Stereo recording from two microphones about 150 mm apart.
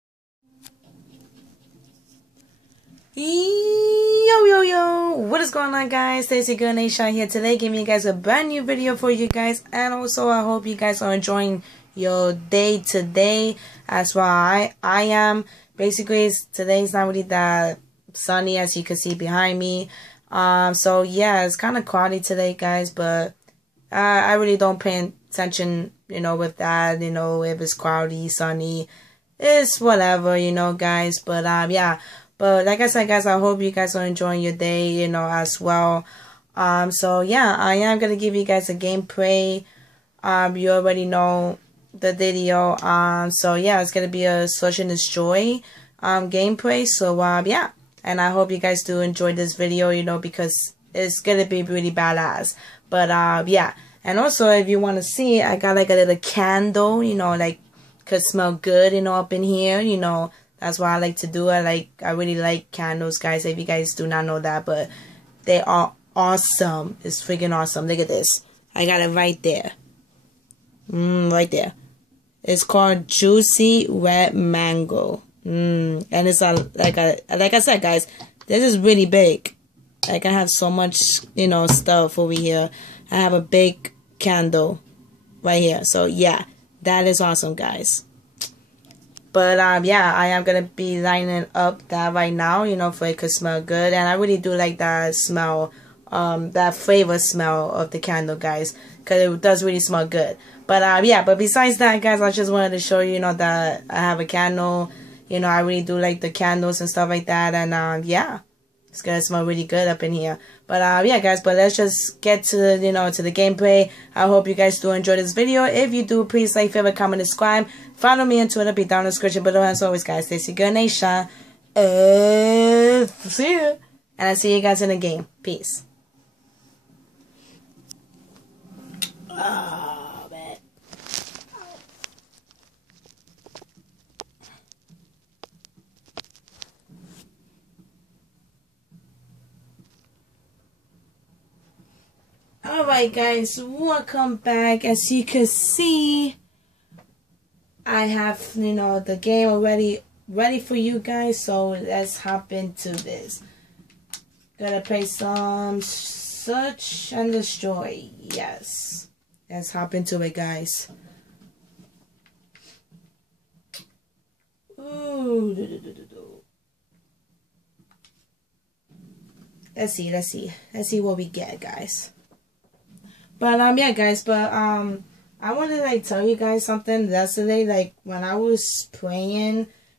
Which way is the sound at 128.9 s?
65° left (ahead or behind).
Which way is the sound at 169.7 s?
75° left (ahead or behind).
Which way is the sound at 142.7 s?
70° left (ahead or behind).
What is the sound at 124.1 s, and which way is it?
A woman's voice, 5° left (ahead or behind).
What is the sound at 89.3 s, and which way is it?
Speech, 10° left (ahead or behind).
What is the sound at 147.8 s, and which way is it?
Speech, 70° left (ahead or behind).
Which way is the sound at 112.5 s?
5° left (ahead or behind).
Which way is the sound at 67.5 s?
5° left (ahead or behind).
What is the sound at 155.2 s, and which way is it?
Speech, 70° left (ahead or behind).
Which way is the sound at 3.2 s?
25° left (ahead or behind).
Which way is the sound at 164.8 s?
85° left.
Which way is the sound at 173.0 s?
50° left (ahead or behind).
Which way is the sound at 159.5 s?
75° left (ahead or behind).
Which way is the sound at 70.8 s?
50° left (ahead or behind).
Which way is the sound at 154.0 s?
70° left (ahead or behind).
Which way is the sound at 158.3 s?
75° left (ahead or behind).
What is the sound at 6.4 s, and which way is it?
Speech, 25° left (ahead or behind).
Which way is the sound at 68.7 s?
60° left (ahead or behind).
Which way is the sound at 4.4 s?
15° left (ahead or behind).